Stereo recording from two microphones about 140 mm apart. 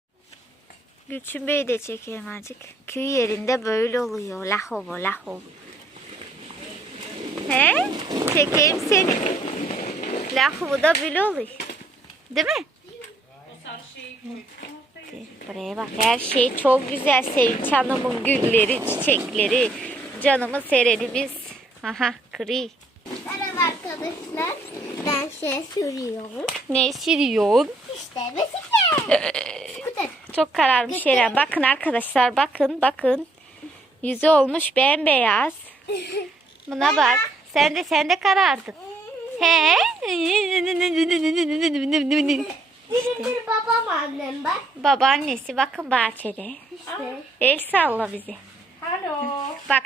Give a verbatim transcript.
Gülçin Bey'i de çekelim azıcık. Köy yerinde böyle oluyor. Lahovo lahovo. He? Çekeyim seni. Lahovo da böyle oluyor. Değil mi? Buraya bak, her şey çok güzel. Sevinç Hanım'ın gülleri, çiçekleri. Canımız serenimiz. Aha, kri. Merhaba arkadaşlar. Ben şey sürüyorum. Ne sürüyorsun? İşte bisiklet. Çok kararmış Eren. Bakın arkadaşlar, bakın bakın. Yüzü olmuş bembeyaz. Buna bak. Sen de sen de karardın. He? İşte. Babam annem bak. Babaannesi bakın bahçede. İşte. El salla bize. Alo. Bak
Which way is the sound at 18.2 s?
10° left (ahead or behind).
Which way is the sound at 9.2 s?
45° left (ahead or behind).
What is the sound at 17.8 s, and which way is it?
A woman's voice, 10° right (ahead or behind).